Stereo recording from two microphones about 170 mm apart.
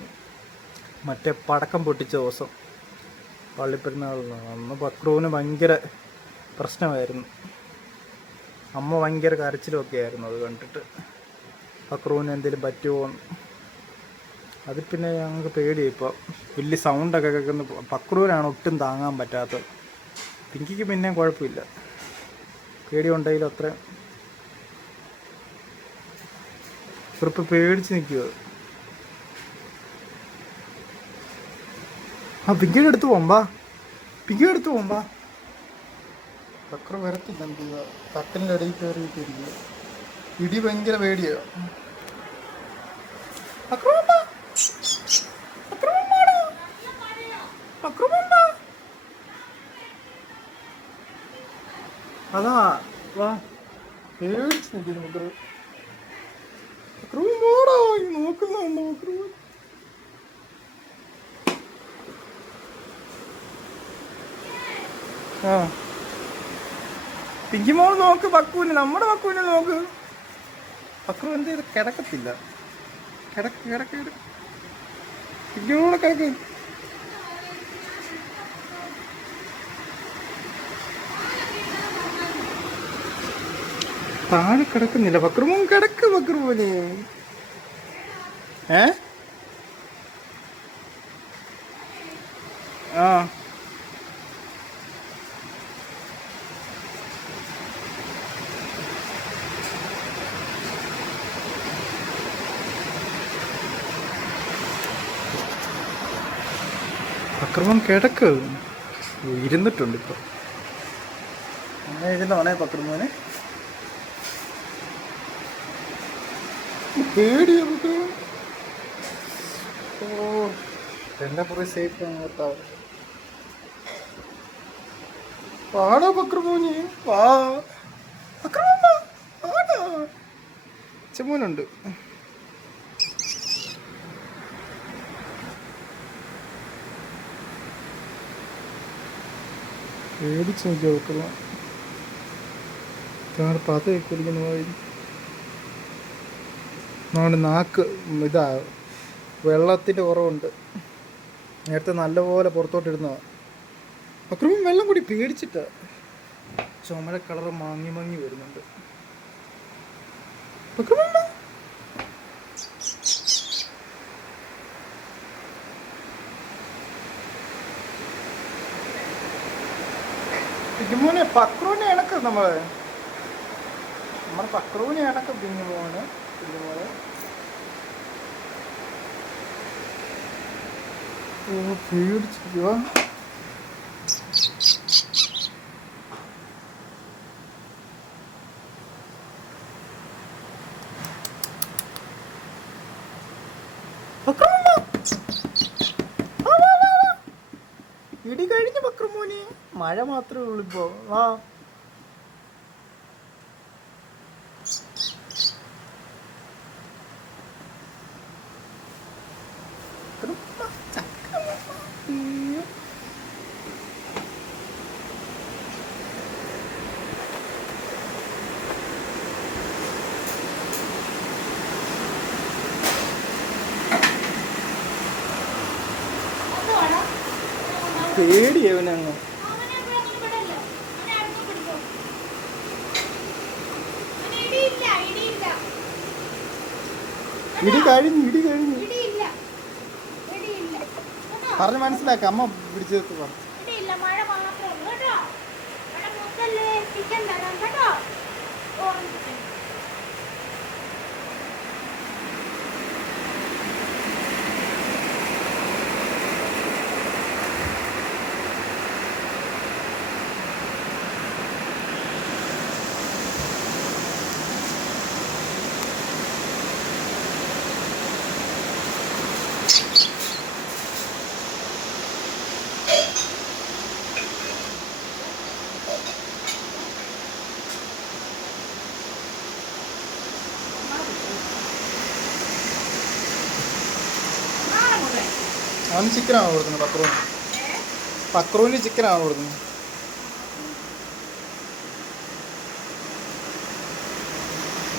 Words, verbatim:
മറ്റേ പടക്കം പൊട്ടിച്ച ദിവസം പള്ളിപ്പെരുന്നാളിനാണ്. അന്ന് ബക്രൂവിന് ഭയങ്കര പ്രശ്നമായിരുന്നു. അമ്മ ഭയങ്കര കരച്ചിലുമൊക്കെ ആയിരുന്നു അത് കണ്ടിട്ട്, ബക്രൂവിന് എന്തെങ്കിലും പറ്റുമോ. അത് പിന്നെ ഞങ്ങൾക്ക് പേടിയായി. ഇപ്പോൾ വലിയ സൗണ്ടൊക്കെ കേൾക്കുന്ന ബക്രൂവിനാണ് ഒട്ടും താങ്ങാൻ പറ്റാത്തത്. പിങ്കിക്ക് പിന്നെയും കുഴപ്പമില്ല, പേടിയുണ്ടെങ്കിലും അത്രയും ഇപ്പം പേടിച്ച് നിൽക്കുക. ആ പിങ്കിയുടെ അടുത്ത് പോകാം, പിങ്കിയുടെ അടുത്ത് പോകാം. ബക്ര വരത്തില്ല, എന്ത് ചെയ്യുക, തട്ടലിൻ്റെ ഇടയിൽ കയറിയിട്ടിരിക്കുക. ഇടി ഭയങ്കര പേടിയാണ്. അതാ വാ പേടിച്ച് നിൽക്കുന്നു ബക്ര. ബക്രൂമോടാ നോക്കുന്നുണ്ടോ ബക്രൂ? ആ പിങ്കി മോൾ നോക്ക് ബക്കൂന്, നമ്മുടെ ബക്കൂനെ നോക്ക്. ബക്രു എന്ത് ചെയ്ത് കിടക്കത്തില്ല, കിടക്ക് കിടക്ക് കിടക്ക് പിങ്കി മോളെ കിടക്ക്. താഴെ കിടക്കുന്നില്ല ബക്രുമോൻ, കിടക്ക് ബക്രുമോന്. ഏ ആ ബക്രുമോൻ കിടക്ക്. ഇരുന്നിട്ടുണ്ട് ഇപ്പൊ. അങ്ങനെ ഇതിലാണേ ബക്രുമോനെ പേടിയാ. ഓ എന്നെ കുറേ സേഫ് ആണ് കേട്ടോ. വാടാ ബക്രുമോന്, വാ വാടാ. ചെമ്മോനുണ്ട്. പേടിച്ച് നോക്കിയാ ബക്രുമോ. ഇതാണ് പാത കുടിക്കുന്ന പോയി. നമ്മുടെ നാക്ക് ഇതാ വെള്ളത്തിൻ്റെ കുറവുണ്ട്. നേരത്തെ നല്ലപോലെ പുറത്തോട്ടിരുന്നതാണ്. ബക്രുമോൻ വെള്ളം കൂടി പേടിച്ചിട്ടാ. ചുമല കളറ് മങ്ങി മങ്ങി വരുന്നുണ്ട്. ബക്രുമോൻ പിങ്കിമോനെ ബക്രുവിനെ ഇണക്കം നമ്മള് നമ്മൾ ബക്രുവിനെ ഇണക്കം പിങ്കിമോന് പിങ്കിമോനെ. ഓ പേടിച്ചിരിക്കുവാ. ഇടി കഴിഞ്ഞു ബക്രുമോനെ, മഴ മാത്രമേ ഉള്ളൂ ഇപ്പോ. വാ പേടിയവനങ്ങ്. ഇടി കഴിഞ്ഞു ഇടി കഴിഞ്ഞു പറഞ്ഞ് മനസ്സിലാക്ക. അമ്മ പിടിച്ചെടുത്ത് പറഞ്ഞു. അവന് ചിക്കനാണ് കൊടുക്കുന്നത്. പക്രൂന് പക്രൂന് ചിക്കനാണ് കൊടുക്കുന്നത്.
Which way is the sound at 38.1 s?
Centre (ahead or behind).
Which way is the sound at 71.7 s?
10° right (ahead or behind).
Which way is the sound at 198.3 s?
20° right (ahead or behind).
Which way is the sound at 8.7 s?
15° left (ahead or behind).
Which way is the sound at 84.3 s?
5° left (ahead or behind).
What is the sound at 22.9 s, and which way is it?
Speech, 20° left (ahead or behind).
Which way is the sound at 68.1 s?
10° right (ahead or behind).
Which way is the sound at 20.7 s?
15° left (ahead or behind).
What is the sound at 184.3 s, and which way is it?
Bird, 5° right (ahead or behind).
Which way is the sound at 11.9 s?
10° left (ahead or behind).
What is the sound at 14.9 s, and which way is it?
Speech, 20° left (ahead or behind).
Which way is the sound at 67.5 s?
10° right (ahead or behind).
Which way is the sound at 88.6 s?
30° right (ahead or behind).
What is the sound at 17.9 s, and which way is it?
Speech, 20° left (ahead or behind).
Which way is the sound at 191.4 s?
20° right (ahead or behind).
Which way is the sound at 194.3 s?
20° right (ahead or behind).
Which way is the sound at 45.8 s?
10° left (ahead or behind).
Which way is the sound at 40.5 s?
5° right (ahead or behind).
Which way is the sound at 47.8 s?
10° left (ahead or behind).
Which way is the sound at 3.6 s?
20° left (ahead or behind).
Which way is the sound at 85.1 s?
5° left (ahead or behind).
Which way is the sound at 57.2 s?
Centre (ahead or behind).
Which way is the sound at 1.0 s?
20° left (ahead or behind).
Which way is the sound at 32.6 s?
20° left (ahead or behind).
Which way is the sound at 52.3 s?
20° left (ahead or behind).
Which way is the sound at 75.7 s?
10° right (ahead or behind).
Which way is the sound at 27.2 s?
10° left (ahead or behind).